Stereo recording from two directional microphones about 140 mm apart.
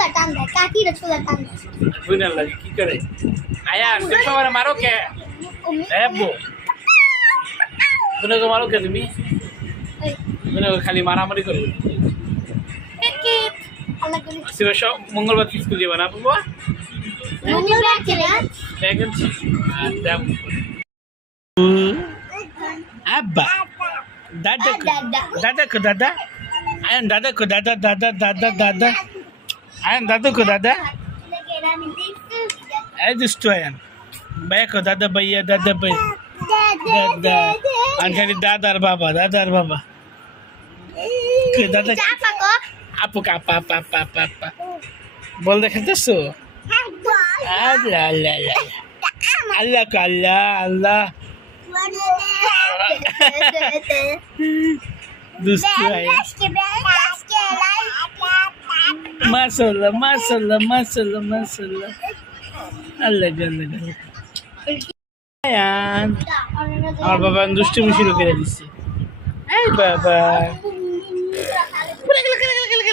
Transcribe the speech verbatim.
টান দেয় কাকিরে সোজা টান দেয় বুঝার লাগে কি করে আয়া দেখো মারা মারো কে এবো তুমি তো মারো কে তুমি তুমি খালি মারামারি করবে কি আল্লাহ করে শিবশো মঙ্গলবার স্কুল যাবে না বাবা মঙ্গলবার চলে দেখেন দাম আব্বা দাদা দাদা কো দাদা আয়ন দাদা কো দাদা দাদা দাদা দাদা আয়ন দাদা কো দাদা এই দুষ্টু আয়ন ভাইয়া কো দাদা ভাইয়া দাদা ভাই দাদা আনখালি দাদার বাবা দাদার বাবা কে দাদা আপু কা পা পা পা পা পা বল দেখাতেছো আল্লাহ আল্লাহ আল্লাহ আল্লাহ আল্লাহ দুষ্টু আয়া মাশাআল্লাহ মাশাআল্লাহ মাশাআল্লাহ মাশাআল্লাহ আল্লাহ জান্নাত আয়ান আমার বাবা দুষ্টুমি শুরু করে দিচ্ছে এই বাবা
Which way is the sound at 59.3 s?
35° left (ahead or behind).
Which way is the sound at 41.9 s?
10° left (ahead or behind).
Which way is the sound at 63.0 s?
45° left (ahead or behind).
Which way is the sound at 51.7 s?
20° right (ahead or behind).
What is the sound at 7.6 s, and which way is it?
Dog, 90° left.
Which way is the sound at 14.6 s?
10° left (ahead or behind).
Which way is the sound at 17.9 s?
5° left (ahead or behind).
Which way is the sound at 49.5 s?
65° left (ahead or behind).